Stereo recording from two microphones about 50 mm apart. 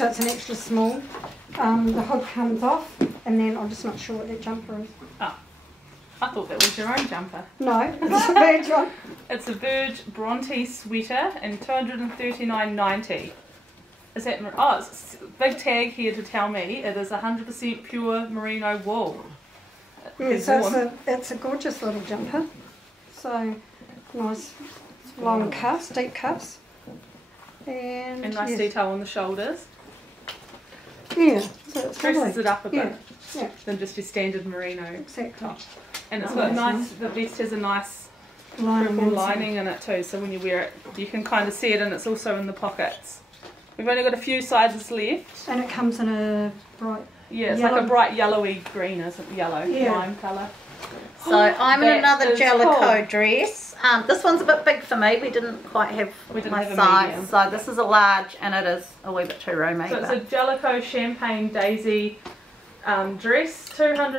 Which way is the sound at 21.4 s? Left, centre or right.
Centre.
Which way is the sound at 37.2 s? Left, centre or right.
Centre.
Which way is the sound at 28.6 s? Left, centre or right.
Right.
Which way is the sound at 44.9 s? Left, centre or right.
Centre.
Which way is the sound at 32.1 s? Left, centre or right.
Centre.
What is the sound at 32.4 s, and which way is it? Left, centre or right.
A woman's voice, centre.